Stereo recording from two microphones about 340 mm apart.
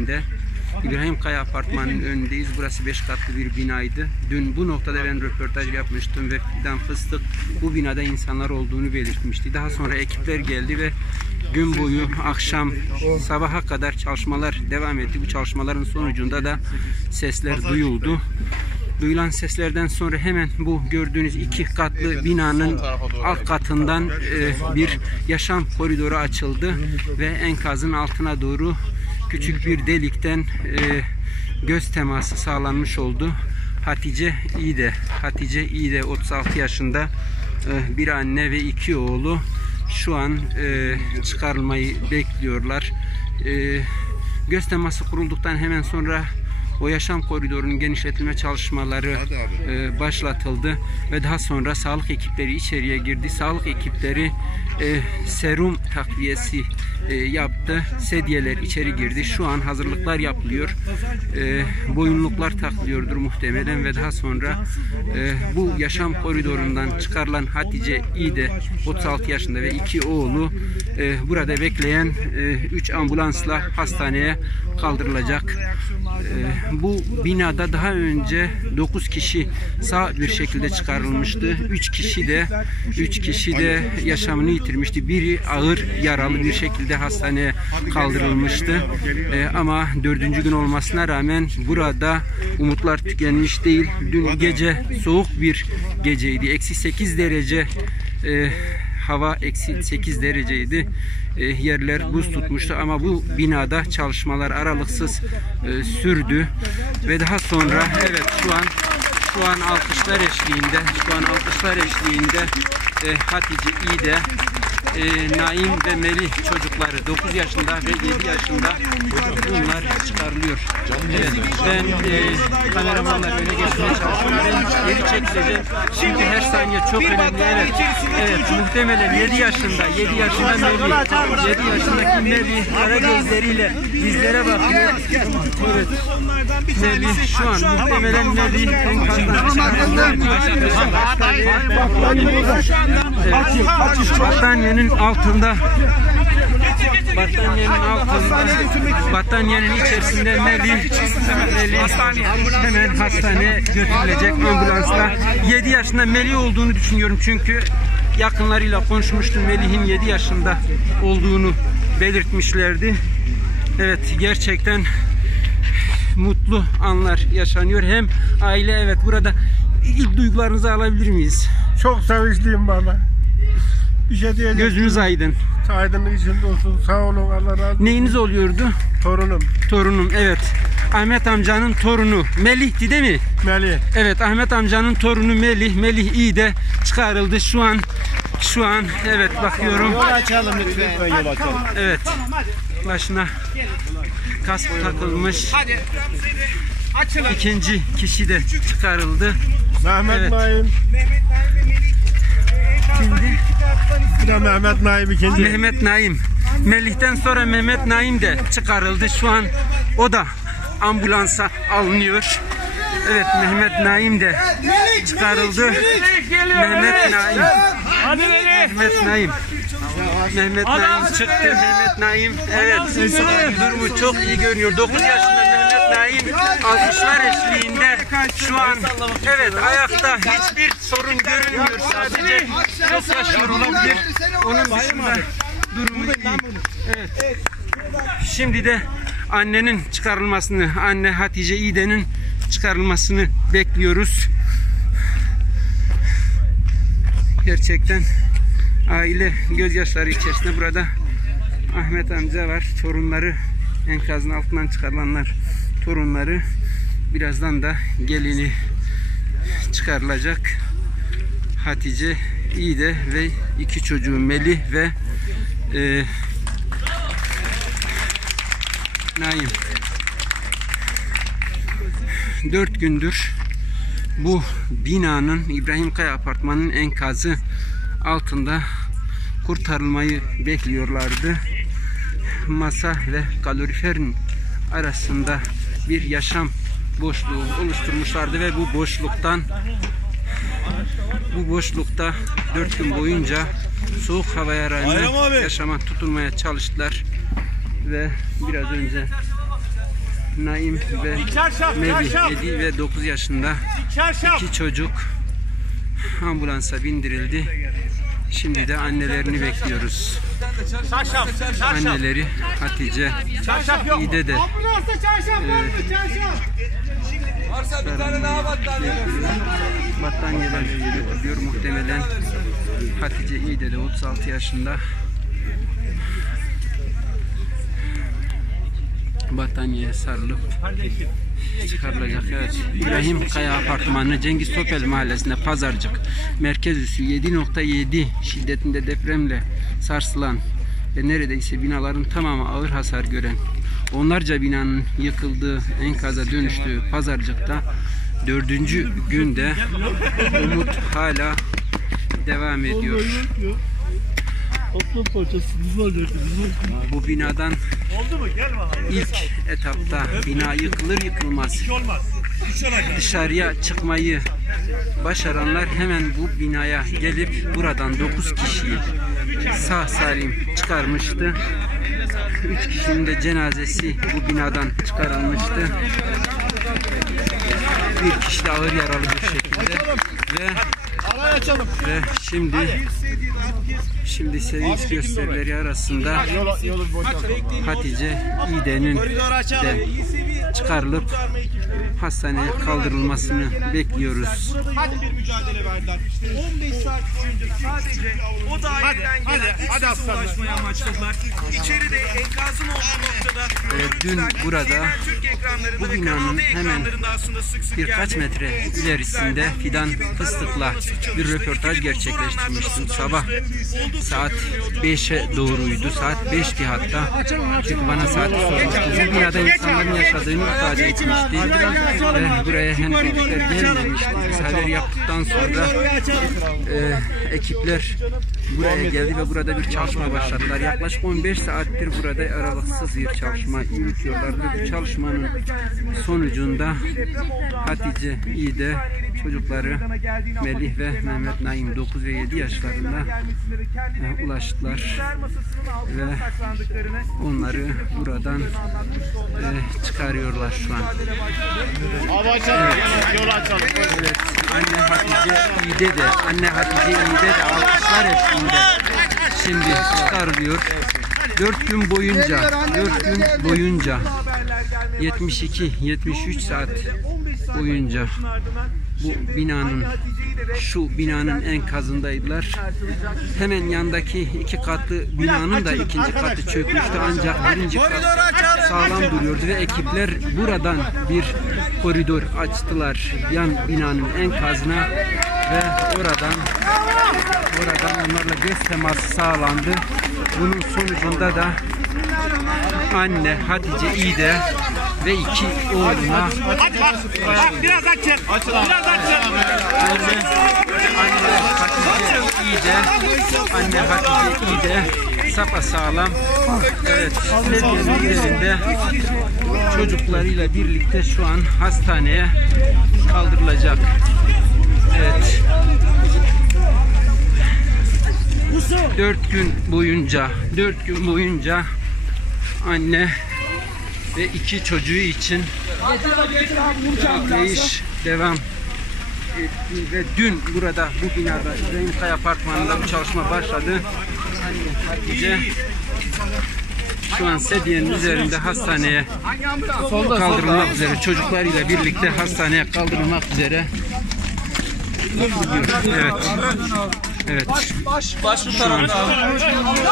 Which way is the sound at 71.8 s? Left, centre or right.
Centre.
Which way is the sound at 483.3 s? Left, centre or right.
Centre.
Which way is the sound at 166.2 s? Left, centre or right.
Centre.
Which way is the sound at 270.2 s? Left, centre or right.
Centre.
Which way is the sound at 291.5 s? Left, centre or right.
Centre.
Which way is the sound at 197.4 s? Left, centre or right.
Centre.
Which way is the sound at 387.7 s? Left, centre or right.
Centre.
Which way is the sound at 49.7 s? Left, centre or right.
Centre.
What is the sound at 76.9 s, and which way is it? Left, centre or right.
Speech, centre.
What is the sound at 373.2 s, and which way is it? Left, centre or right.
Speech, centre.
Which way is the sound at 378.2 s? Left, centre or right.
Centre.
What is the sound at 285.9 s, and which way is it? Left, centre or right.
Speech, centre.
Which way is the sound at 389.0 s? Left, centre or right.
Right.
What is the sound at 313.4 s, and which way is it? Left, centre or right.
Speech, centre.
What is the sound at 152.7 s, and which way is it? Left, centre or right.
A man's voice, centre.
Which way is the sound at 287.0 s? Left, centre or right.
Centre.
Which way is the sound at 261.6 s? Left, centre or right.
Centre.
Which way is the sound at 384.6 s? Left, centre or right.
Right.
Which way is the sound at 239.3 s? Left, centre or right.
Centre.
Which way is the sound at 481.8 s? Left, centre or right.
Centre.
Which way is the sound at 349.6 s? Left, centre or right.
Centre.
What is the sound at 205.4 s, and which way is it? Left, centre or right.
A man's voice, centre.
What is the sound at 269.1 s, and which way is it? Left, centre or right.
Speech, centre.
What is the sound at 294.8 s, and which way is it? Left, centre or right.
Speech, left.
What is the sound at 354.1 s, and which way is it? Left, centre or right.
Speech, right.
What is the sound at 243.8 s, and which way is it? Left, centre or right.
Vehicle, centre.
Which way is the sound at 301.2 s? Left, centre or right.
Right.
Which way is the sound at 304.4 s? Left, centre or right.
Centre.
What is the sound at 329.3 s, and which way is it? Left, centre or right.
Speech, centre.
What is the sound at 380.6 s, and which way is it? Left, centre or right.
Speech, centre.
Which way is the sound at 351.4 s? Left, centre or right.
Right.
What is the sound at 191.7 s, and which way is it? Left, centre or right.
A man's voice, centre.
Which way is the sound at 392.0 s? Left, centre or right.
Centre.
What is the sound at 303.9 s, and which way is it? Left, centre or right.
Speech, right.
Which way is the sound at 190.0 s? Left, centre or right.
Centre.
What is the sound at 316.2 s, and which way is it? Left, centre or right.
Vehicle, right.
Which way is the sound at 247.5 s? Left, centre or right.
Centre.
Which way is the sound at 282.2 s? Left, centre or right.
Centre.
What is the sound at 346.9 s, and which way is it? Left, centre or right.
Speech, centre.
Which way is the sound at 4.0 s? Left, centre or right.
Centre.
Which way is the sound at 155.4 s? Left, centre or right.
Centre.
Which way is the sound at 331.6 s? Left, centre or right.
Centre.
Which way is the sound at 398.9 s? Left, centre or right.
Right.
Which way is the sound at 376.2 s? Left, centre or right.
Right.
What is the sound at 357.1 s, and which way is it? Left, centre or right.
Speech, centre.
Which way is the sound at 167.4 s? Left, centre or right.
Centre.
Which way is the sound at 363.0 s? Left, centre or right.
Centre.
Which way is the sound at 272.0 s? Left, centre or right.
Centre.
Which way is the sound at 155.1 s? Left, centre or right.
Right.